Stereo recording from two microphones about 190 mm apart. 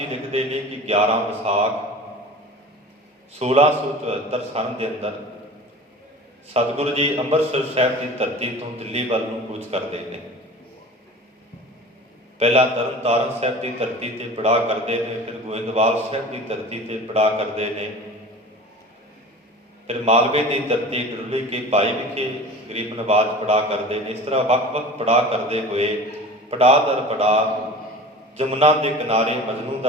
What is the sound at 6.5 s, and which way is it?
A man's voice, 30° right (ahead or behind).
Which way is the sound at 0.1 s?
30° right (ahead or behind).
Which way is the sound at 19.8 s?
30° right (ahead or behind).